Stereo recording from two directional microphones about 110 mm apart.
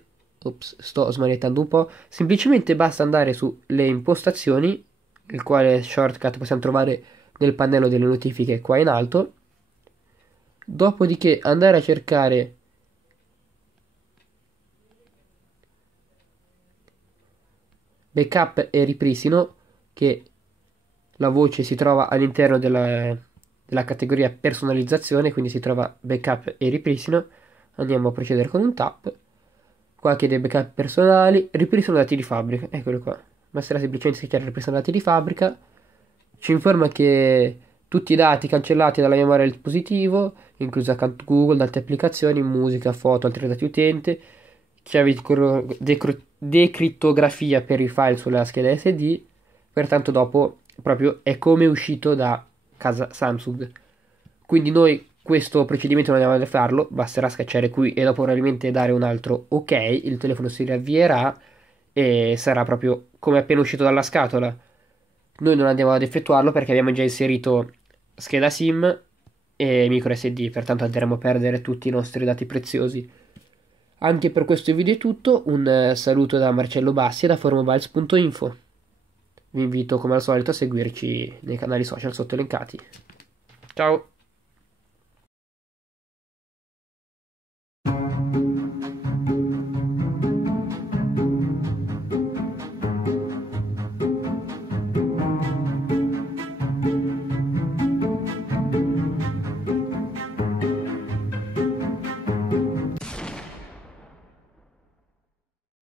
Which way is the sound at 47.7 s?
20° right (ahead or behind).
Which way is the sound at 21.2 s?
30° right (ahead or behind).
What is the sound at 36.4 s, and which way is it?
Speech, 20° right (ahead or behind).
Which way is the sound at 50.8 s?
10° right (ahead or behind).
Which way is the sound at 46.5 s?
15° left (ahead or behind).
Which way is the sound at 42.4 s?
30° right (ahead or behind).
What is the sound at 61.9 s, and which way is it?
Speech, 10° right (ahead or behind).